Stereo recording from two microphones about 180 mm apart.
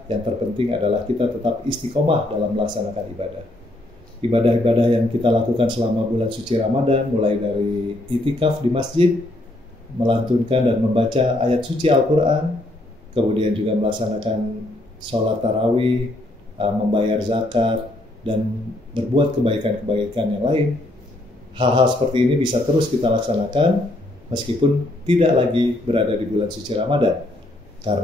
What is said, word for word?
yang terpenting adalah kita tetap istiqomah dalam melaksanakan ibadah. Ibadah-ibadah yang kita lakukan selama bulan suci Ramadan, mulai dari itikaf di masjid, melantunkan dan membaca ayat suci Al-Quran, kemudian juga melaksanakan sholat tarawih, membayar zakat, dan berbuat kebaikan-kebaikan yang lain. Hal-hal seperti ini bisa terus kita laksanakan meskipun tidak lagi berada di bulan suci Ramadan.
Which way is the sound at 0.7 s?
30° right (ahead or behind).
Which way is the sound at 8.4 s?
30° right (ahead or behind).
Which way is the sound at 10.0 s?
30° right (ahead or behind).